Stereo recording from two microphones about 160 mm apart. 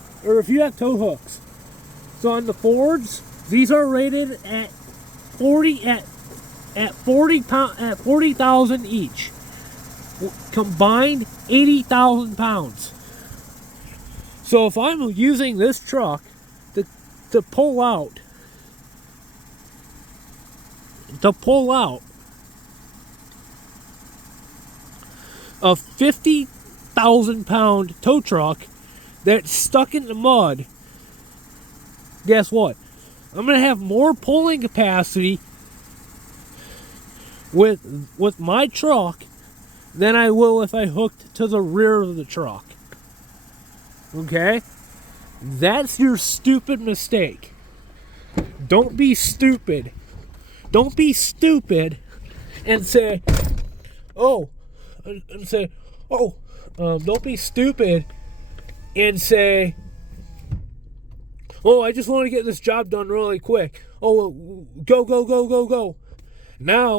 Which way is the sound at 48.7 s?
80° right.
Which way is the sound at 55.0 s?
55° right (ahead or behind).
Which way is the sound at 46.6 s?
55° right (ahead or behind).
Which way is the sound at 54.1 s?
25° right (ahead or behind).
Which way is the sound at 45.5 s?
10° right (ahead or behind).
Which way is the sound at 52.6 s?
35° right (ahead or behind).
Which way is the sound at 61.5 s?
65° right (ahead or behind).